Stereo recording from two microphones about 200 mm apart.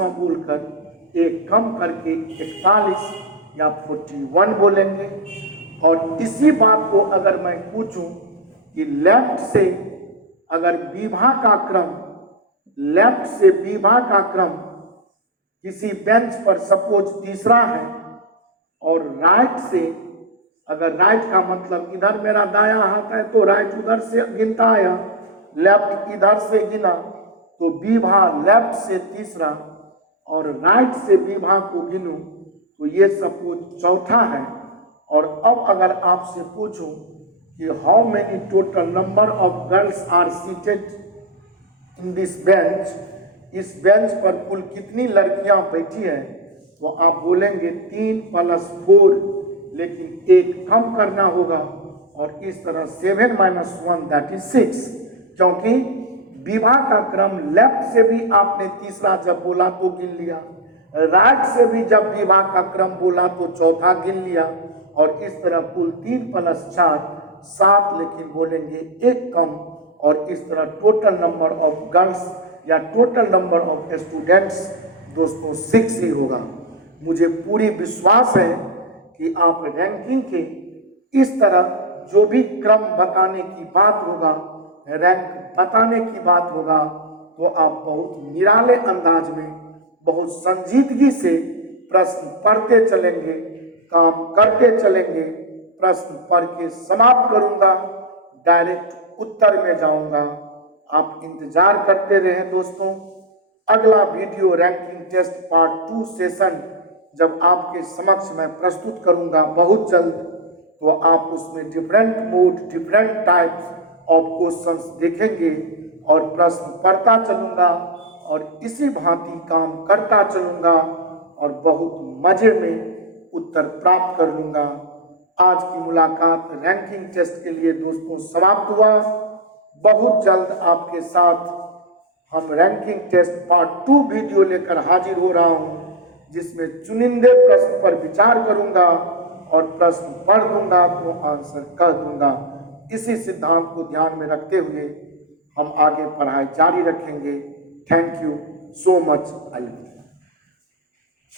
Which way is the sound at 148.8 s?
55° right (ahead or behind).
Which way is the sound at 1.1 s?
55° right (ahead or behind).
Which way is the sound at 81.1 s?
55° right (ahead or behind).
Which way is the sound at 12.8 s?
50° right (ahead or behind).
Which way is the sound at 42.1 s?
55° right (ahead or behind).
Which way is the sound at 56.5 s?
55° right (ahead or behind).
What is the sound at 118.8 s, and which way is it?
Speech, 55° right (ahead or behind).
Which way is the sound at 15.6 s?
55° right (ahead or behind).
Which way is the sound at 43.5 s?
50° right (ahead or behind).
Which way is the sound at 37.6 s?
55° right (ahead or behind).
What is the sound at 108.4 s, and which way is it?
Speech, 50° right (ahead or behind).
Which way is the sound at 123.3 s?
60° right (ahead or behind).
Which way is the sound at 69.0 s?
50° right (ahead or behind).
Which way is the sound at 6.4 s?
55° right (ahead or behind).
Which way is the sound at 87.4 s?
55° right (ahead or behind).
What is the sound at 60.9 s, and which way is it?
A man's voice, 55° right (ahead or behind).